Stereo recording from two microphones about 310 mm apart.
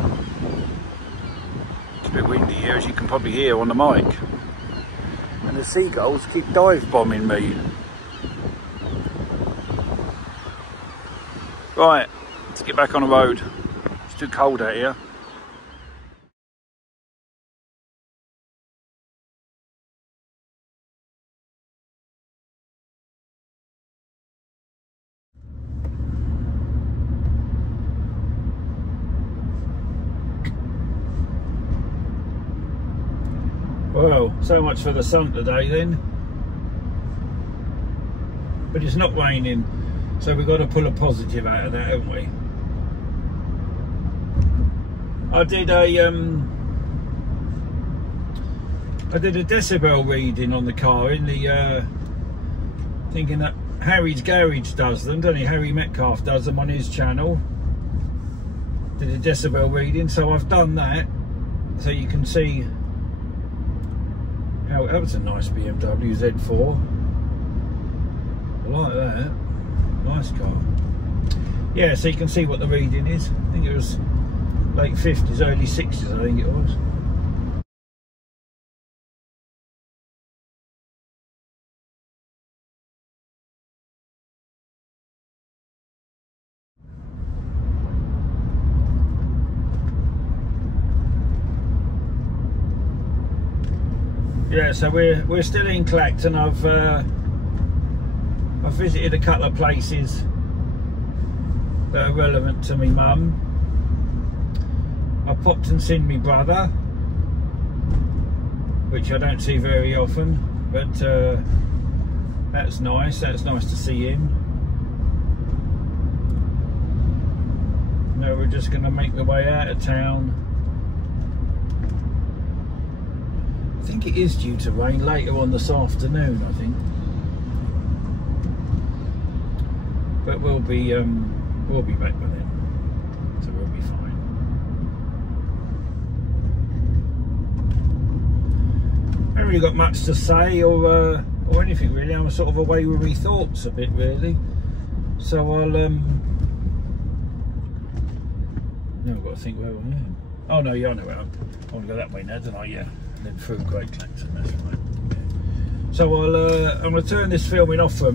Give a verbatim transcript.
It's a bit windy here, as you can probably hear on the mic. And the seagulls keep dive bombing me. Right, let's get back on the road. It's too cold out here. Well, so much for the sun today then. But it's not raining, so we've got to pull a positive out of that, haven't we? I did a um, I did a decibel reading on the car in the uh, thinking that Harry's Garage does them, doesn't he? Harry Metcalf does them on his channel. Did a decibel reading, so I've done that, so you can see. Oh, that was a nice B M W Z four. I like that. Nice car. Yeah, so you can see what the reading is. I think it was late fifties, early sixties, I think it was. Yeah, so we're we're still in Clacton. I've uh, I've visited a couple of places that are relevant to me mum. I popped and seen me brother, which I don't see very often, but uh, that's nice. That's nice to see him. Now we're just going to make the way out of town. I think it is due to rain later on this afternoon, I think. But we'll be um, we'll be back by then, so we'll be fine. I haven't really got much to say or uh, or anything really. I'm sort of away with my thoughts a bit really. So I'll um. Now I've got to think where I am. Oh no, yeah, I know where I'm. I want to go that way now, don't I? Yeah. And then through Great Clacton, that's right. Yeah. So I'll uh, I'm going to turn this filming off for a minute.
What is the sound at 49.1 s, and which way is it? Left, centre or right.
Speech, right.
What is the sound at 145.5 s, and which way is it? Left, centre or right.
Speech, right.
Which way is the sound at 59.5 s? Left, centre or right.
Right.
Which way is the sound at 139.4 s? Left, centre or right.
Right.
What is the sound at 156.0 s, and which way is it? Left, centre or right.
Speech, right.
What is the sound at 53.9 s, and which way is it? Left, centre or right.
Speech, right.